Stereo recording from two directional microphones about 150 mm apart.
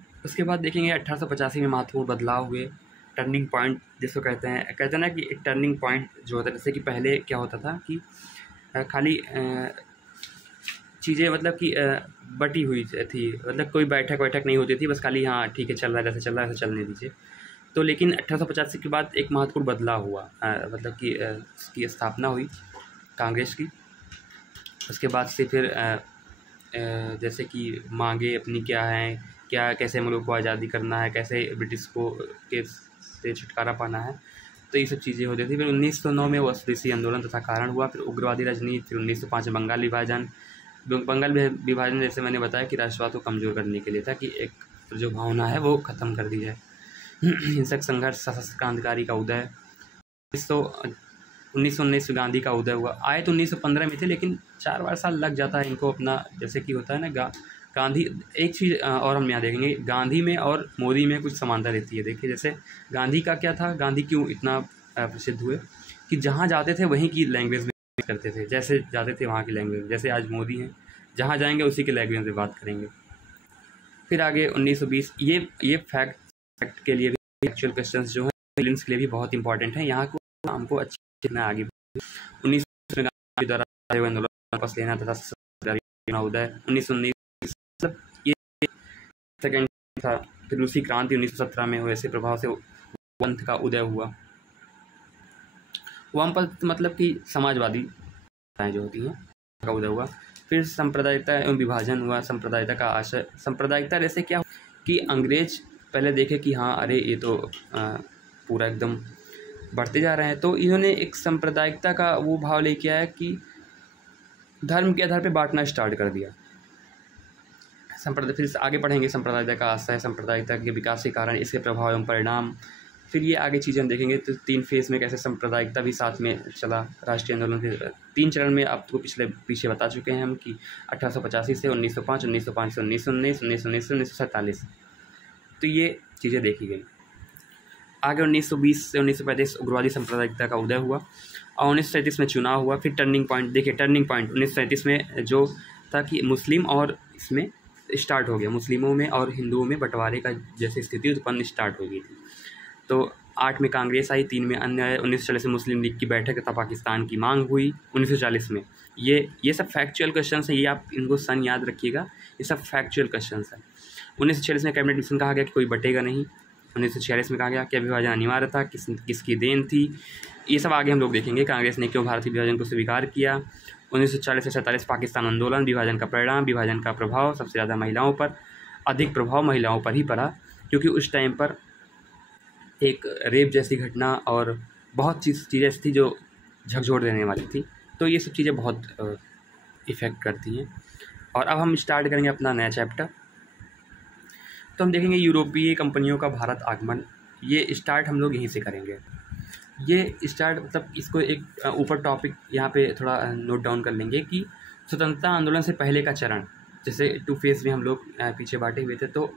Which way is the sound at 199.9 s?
20° right (ahead or behind).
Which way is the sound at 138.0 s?
5° left (ahead or behind).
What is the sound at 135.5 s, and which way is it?
Speech, 25° right (ahead or behind).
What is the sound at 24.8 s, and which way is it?
A man's voice, 15° right (ahead or behind).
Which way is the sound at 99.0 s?
25° right (ahead or behind).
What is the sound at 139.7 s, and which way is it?
Speech, 5° left (ahead or behind).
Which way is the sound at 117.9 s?
25° right (ahead or behind).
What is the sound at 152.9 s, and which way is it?
Speech, 5° left (ahead or behind).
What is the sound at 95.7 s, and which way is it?
Speech, 25° right (ahead or behind).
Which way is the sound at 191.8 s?
20° left (ahead or behind).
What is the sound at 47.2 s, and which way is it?
Speech, 15° right (ahead or behind).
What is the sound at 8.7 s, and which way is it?
A man's voice, 15° right (ahead or behind).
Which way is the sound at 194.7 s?
10° right (ahead or behind).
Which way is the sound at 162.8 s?
5° left (ahead or behind).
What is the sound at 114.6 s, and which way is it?
Speech, 25° right (ahead or behind).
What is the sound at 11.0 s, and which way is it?
A man's voice, 15° right (ahead or behind).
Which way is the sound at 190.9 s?
Centre (ahead or behind).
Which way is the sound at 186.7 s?
15° left (ahead or behind).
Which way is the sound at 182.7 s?
15° left (ahead or behind).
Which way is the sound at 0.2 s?
10° right (ahead or behind).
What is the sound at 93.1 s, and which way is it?
Speech, 30° right (ahead or behind).